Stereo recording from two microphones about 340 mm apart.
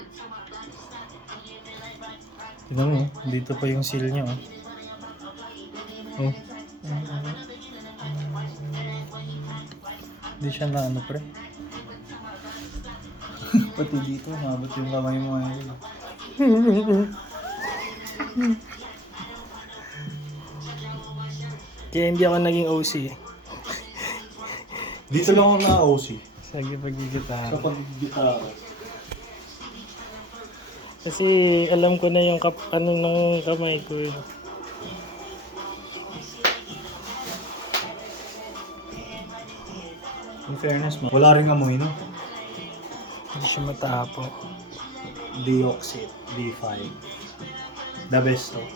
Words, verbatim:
Tignan mo, dito pa yung seal niya. Oh. Oh. Hindi siya na ano pre. Pati dito, mabot yung kamay mo ngayon. Kaya hindi ako naging O C. Dito lang ako na-O C. Sa pag-gitara. Sa pag-gitara. Kasi alam ko na yung kap ano ng kamay ko. Eh. In fairness mo, wala rin amoy, no? Hindi siya matapo. Deoxit D five. The best, oh.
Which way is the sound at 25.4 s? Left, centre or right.
Centre.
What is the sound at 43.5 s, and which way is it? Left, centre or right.
Speech, centre.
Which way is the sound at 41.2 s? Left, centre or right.
Centre.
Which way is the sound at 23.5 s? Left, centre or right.
Centre.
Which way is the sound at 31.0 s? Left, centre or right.
Centre.